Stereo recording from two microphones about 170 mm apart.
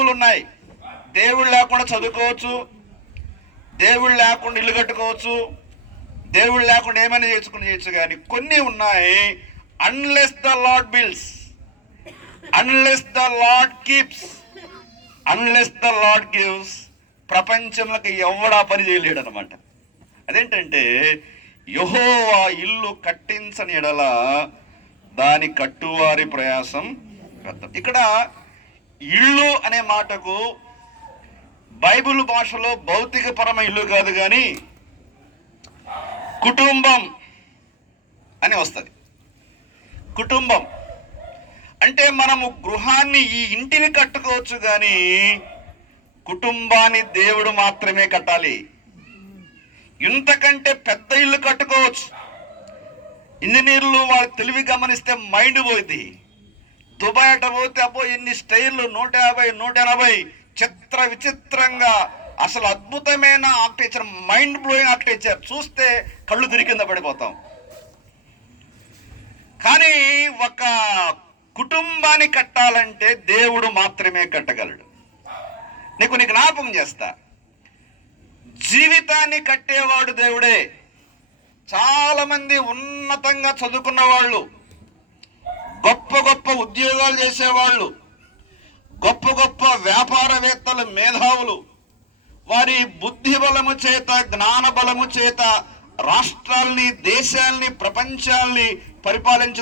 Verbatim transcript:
ఉన్నాయి. దేవుడు లేకుండా చదువుకోవచ్చు, దేవుడు లేకుండా ఇల్లు కట్టుకోవచ్చు, దేవుడు లేకుండా ఏమైనా చేసుకుని చేయొచ్చు. కానీ కొన్ని ఉన్నాయి, unless the lord bills, unless the lord keeps, unless the lord gives, ప్రపంచంలోకి ఎవడా పని చేయలేడు అనమాట. అదేంటంటే యెహోవా ఇల్లు కట్టించని ఎడల దాని కట్టువారి ప్రయాసం వ్యర్థం. ఇక్కడ ఇల్లు అనే మాటకు బైబిల్ భాషలో భౌతిక పరమైన ఇల్లు కాదు కానీ కుటుంబం అని వస్తుంది. కుటుంబం అంటే మనము గృహాన్ని, ఈ ఇంటిని కట్టుకోవచ్చు కానీ కుటుంబాన్ని దేవుడు మాత్రమే కట్టాలి. ఇంతకంటే పెద్ద ఇల్లు కట్టుకోవచ్చు. ఇంజనీర్లు వాళ్ళ తెలివి గమనిస్తే మైండ్ పోయింది. దుబాయ్ అట పోతే అబ్బో ఎన్ని స్టైర్లు, నూట యాభై నూట ఎనభై చిత్ర విచిత్రంగా అసలు అద్భుతమైన ఆర్కిటెక్చర్, మైండ్ బ్లోయింగ్ ఆర్కిటెక్చర్, చూస్తే కళ్ళు తిరిగి కింద పడిపోతాం. కానీ ఒక కుటుంబాన్ని కట్టాలంటే దేవుడు మాత్రమే కట్టగలడు. నీకు నీకు జ్ఞాపకం చేస్తా, జీవితాన్ని కట్టేవాడు దేవుడే. చాలా మంది ఉన్నతంగా చదువుకున్న వాళ్ళు, గొప్ప గొప్ప ఉద్యోగాలు చేసేవాళ్ళు, గొప్ప గొప్ప వ్యాపారవేత్తలు, మేధావులు, వారి బుద్ధి బలము చేత, జ్ఞాన బలము చేత రాష్ట్రాల్ని, దేశాల్ని, ప్రపంచాల్ని పరిపాలించ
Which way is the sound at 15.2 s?
45° left (ahead or behind).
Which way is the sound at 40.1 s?
45° left (ahead or behind).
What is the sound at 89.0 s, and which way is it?
A man's voice, 35° left (ahead or behind).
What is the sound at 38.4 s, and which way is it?
Speech, 50° left (ahead or behind).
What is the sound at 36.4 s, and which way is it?
Speech, 50° left (ahead or behind).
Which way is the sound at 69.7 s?
50° left (ahead or behind).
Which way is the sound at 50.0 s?
50° left (ahead or behind).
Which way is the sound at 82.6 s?
55° left (ahead or behind).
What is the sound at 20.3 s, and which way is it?
Speech, 40° left (ahead or behind).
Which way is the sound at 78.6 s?
45° left (ahead or behind).